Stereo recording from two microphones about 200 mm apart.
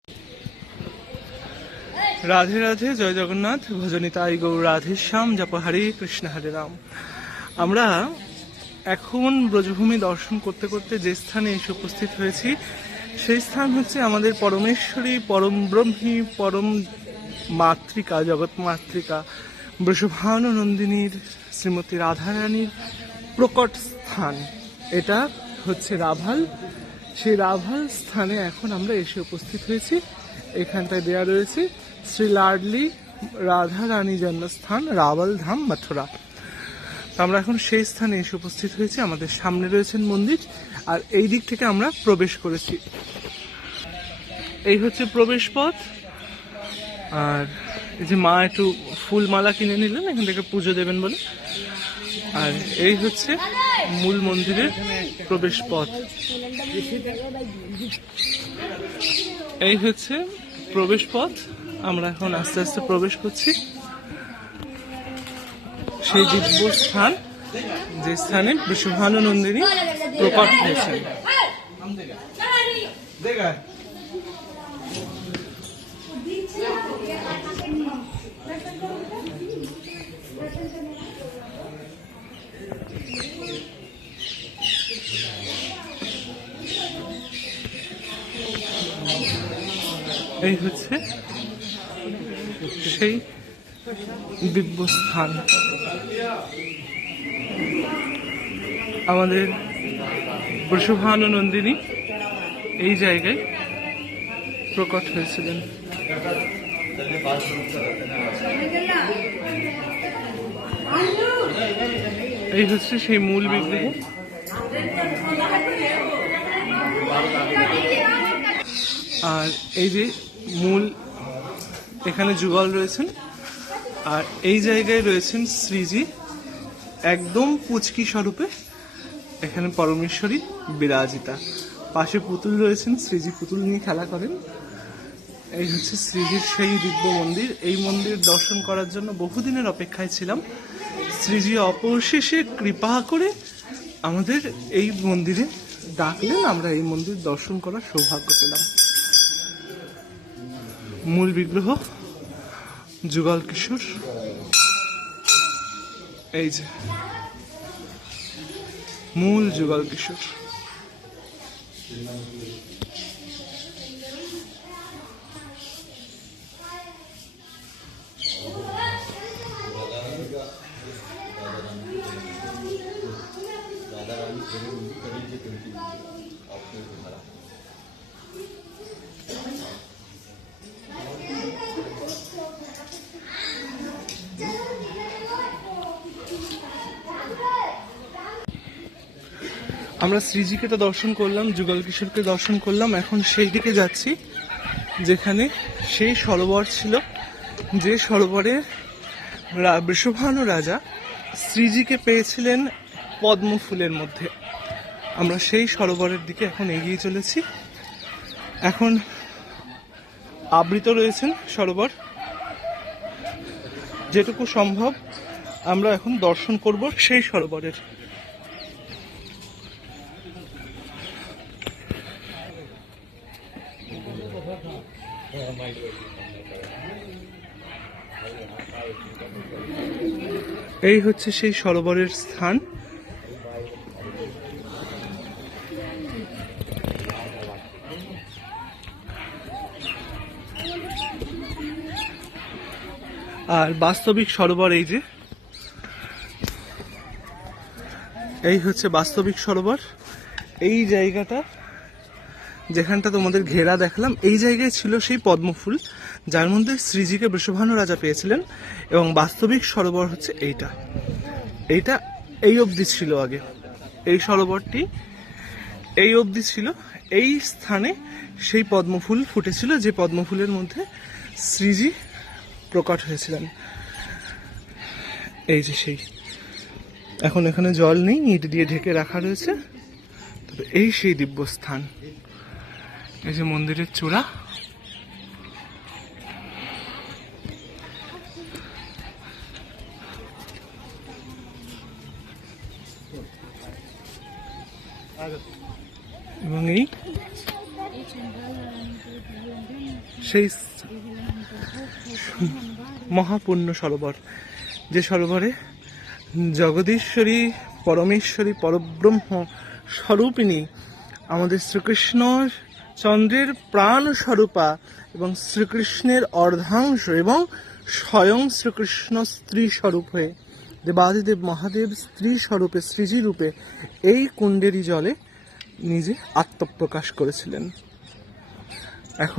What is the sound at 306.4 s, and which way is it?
A man's voice, 15° right (ahead or behind).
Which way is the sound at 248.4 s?
10° right (ahead or behind).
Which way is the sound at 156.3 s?
5° right (ahead or behind).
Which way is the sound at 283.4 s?
10° right (ahead or behind).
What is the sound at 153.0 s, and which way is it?
A man's voice, centre (ahead or behind).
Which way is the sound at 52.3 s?
10° right (ahead or behind).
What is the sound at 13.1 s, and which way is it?
A man's voice, 15° right (ahead or behind).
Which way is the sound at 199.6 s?
5° right (ahead or behind).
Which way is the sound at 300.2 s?
25° right (ahead or behind).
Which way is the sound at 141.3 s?
5° right (ahead or behind).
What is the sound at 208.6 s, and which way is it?
Speech, 15° right (ahead or behind).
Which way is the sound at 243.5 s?
15° right (ahead or behind).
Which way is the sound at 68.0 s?
20° right (ahead or behind).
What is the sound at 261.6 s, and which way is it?
Speech, 15° right (ahead or behind).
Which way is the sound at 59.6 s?
20° right (ahead or behind).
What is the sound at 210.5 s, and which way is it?
Speech, 10° right (ahead or behind).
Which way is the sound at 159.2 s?
5° right (ahead or behind).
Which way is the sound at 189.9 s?
20° right (ahead or behind).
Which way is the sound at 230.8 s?
5° right (ahead or behind).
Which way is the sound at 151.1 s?
10° right (ahead or behind).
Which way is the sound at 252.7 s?
15° right (ahead or behind).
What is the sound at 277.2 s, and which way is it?
Speech, 30° right (ahead or behind).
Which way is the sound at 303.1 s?
5° right (ahead or behind).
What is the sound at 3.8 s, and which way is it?
A man's voice, 15° right (ahead or behind).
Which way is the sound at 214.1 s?
15° right (ahead or behind).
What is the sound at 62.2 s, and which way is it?
A man's voice, 15° right (ahead or behind).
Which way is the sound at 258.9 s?
10° right (ahead or behind).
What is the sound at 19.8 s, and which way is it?
A man's voice, 15° right (ahead or behind).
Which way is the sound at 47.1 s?
10° right (ahead or behind).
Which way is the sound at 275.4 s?
30° right (ahead or behind).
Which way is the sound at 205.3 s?
15° right (ahead or behind).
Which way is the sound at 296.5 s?
30° right (ahead or behind).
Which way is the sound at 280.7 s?
Centre (ahead or behind).